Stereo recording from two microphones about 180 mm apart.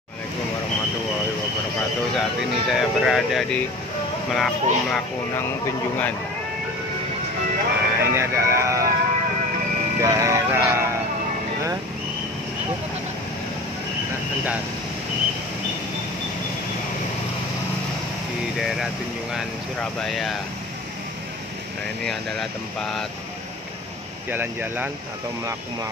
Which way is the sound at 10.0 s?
15° right (ahead or behind).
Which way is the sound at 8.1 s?
15° right (ahead or behind).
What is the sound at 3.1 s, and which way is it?
Speech, centre (ahead or behind).